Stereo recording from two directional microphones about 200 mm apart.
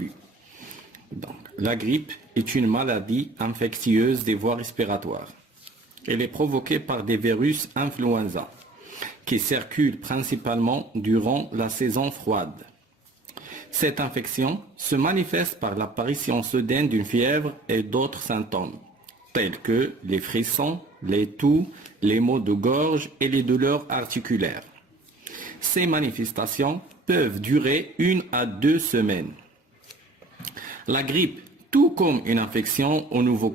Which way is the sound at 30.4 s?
45° right (ahead or behind).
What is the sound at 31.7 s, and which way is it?
A man's voice, 45° right (ahead or behind).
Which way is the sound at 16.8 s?
40° right (ahead or behind).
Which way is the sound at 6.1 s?
40° right (ahead or behind).